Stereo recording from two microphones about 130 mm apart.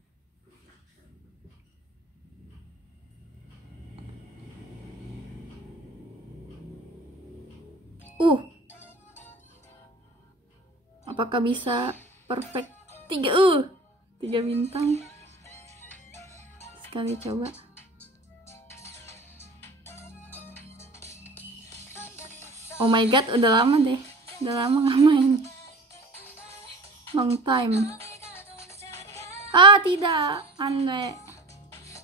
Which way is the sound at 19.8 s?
15° left (ahead or behind).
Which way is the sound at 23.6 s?
45° right (ahead or behind).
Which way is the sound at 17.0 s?
55° right (ahead or behind).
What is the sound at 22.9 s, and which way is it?
Speech, 40° right (ahead or behind).